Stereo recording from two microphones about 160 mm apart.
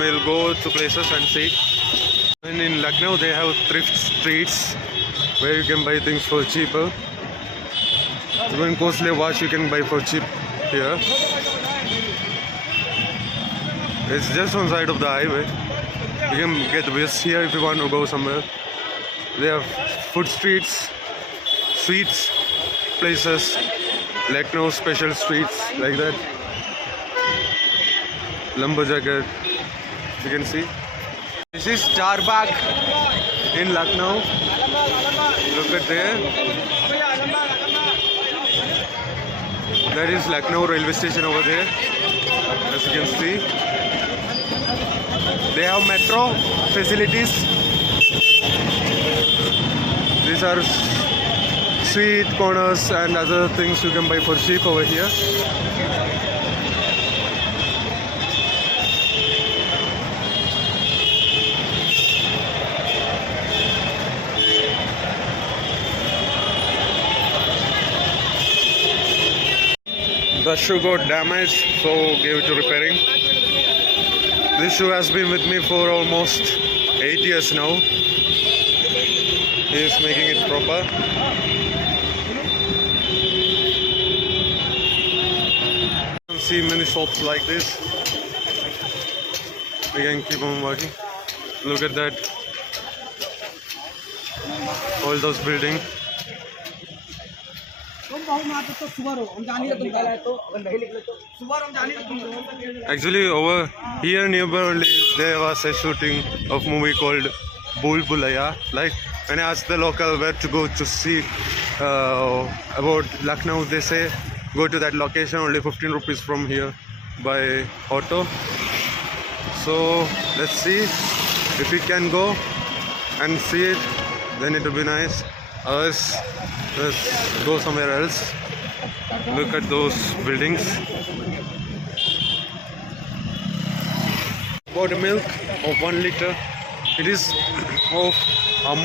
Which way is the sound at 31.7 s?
5° right (ahead or behind).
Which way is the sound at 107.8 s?
20° right (ahead or behind).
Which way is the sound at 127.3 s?
30° right (ahead or behind).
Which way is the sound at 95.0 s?
20° right (ahead or behind).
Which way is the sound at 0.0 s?
10° right (ahead or behind).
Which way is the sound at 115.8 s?
15° right (ahead or behind).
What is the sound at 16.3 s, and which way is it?
Speech, 10° right (ahead or behind).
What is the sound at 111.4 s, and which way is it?
Speech, 35° right (ahead or behind).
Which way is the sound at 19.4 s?
20° right (ahead or behind).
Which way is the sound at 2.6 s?
5° right (ahead or behind).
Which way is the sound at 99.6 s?
65° left (ahead or behind).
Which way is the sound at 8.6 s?
20° right (ahead or behind).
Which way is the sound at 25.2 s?
25° right (ahead or behind).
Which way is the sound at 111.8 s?
20° right (ahead or behind).